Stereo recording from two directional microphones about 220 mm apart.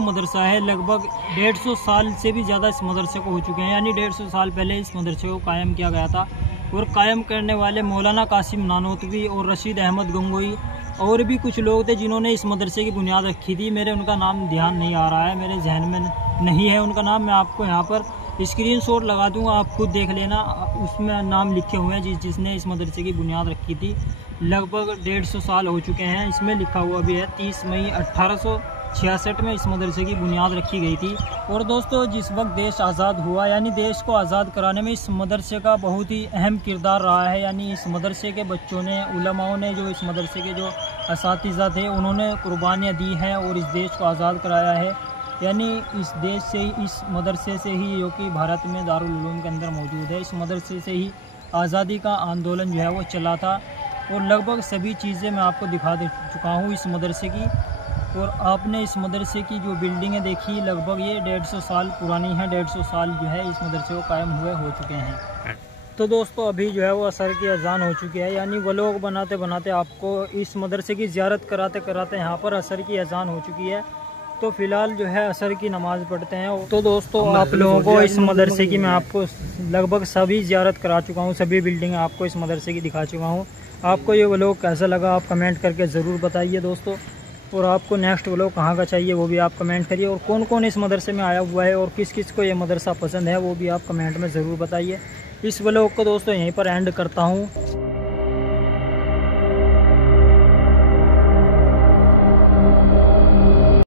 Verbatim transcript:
मदरसा है, लगभग डेढ़ सौ साल से भी ज़्यादा इस मदरसे को हो चुके हैं, यानी डेढ़ सौ साल पहले इस मदरसे को कायम किया गया था। और कायम करने वाले मौलाना कासिम नानोतवी और रशीद अहमद गंगोई और भी कुछ लोग थे जिन्होंने इस मदरसे की बुनियाद रखी थी। मेरे उनका नाम ध्यान नहीं आ रहा है, मेरे जहन में नहीं है उनका नाम। मैं आपको यहाँ पर स्क्रीनशॉट लगा दूँगा, आप खुद देख लेना, उसमें नाम लिखे हुए हैं जिस जिसने इस मदरसे की बुनियाद रखी थी। लगभग डेढ़ सौ साल हो चुके हैं। इसमें लिखा हुआ भी है तीस मई अट्ठारह सौ छियासठ में इस मदरसे की बुनियाद रखी गई थी। और दोस्तों, जिस वक्त देश आज़ाद हुआ, यानी देश को आज़ाद कराने में इस मदरसे का बहुत ही अहम किरदार रहा है। यानी इस मदरसे के बच्चों ने, उलमाओं ने, जो इस मदरसे के जो असातिज़ा थे, उन्होंने कुर्बानियाँ दी हैं और इस देश को आज़ाद कराया है। यानी इस देश से ही, इस मदरसे से ही, जो कि भारत में दारुल उलूम के अंदर मौजूद है, इस मदरसे से ही आज़ादी का आंदोलन जो है वो चला था। और लगभग सभी चीज़ें मैं आपको दिखा दे चुका हूँ इस मदरसे की। और आपने इस मदरसे की जो बिल्डिंगें देखी, लगभग ये डेढ़ सौ साल पुरानी है। डेढ़ सौ साल जो है इस मदरसे को कायम हुए हो चुके हैं। तो दोस्तों, अभी जो है वो असर की अजान हो चुकी है, यानी व्लॉग बनाते बनाते आपको इस मदरसे की ज़ियारत कराते कराते यहाँ पर असर की अजान हो चुकी है। तो फ़िलहाल जो है असर की नमाज़ पढ़ते हैं। तो दोस्तों, आप लोगों को इस मदरसे की मैं आपको लगभग सभी ज़ियारत करा चुका हूँ, सभी बिल्डिंग आपको इस मदरसे की दिखा चुका हूँ। आपको ये व्लॉग कैसा लगा आप कमेंट करके ज़रूर बताइए दोस्तों। और आपको नेक्स्ट व्लॉग कहाँ का चाहिए वो भी आप कमेंट करिए। और कौन कौन इस मदरसे में आया हुआ है और किस किस को ये मदरसा पसंद है वो भी आप कमेंट में ज़रूर बताइए। इस व्लॉग को दोस्तों यहीं पर एंड करता हूँ।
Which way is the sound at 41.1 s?
25° right (ahead or behind).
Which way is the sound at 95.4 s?
5° left (ahead or behind).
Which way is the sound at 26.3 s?
25° right (ahead or behind).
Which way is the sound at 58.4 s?
25° right (ahead or behind).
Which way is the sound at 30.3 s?
25° right (ahead or behind).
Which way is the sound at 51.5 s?
20° right (ahead or behind).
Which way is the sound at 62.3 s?
25° right (ahead or behind).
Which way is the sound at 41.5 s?
20° right (ahead or behind).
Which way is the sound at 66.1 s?
5° left (ahead or behind).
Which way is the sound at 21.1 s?
20° right (ahead or behind).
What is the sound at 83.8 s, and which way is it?
Speech, 5° left (ahead or behind).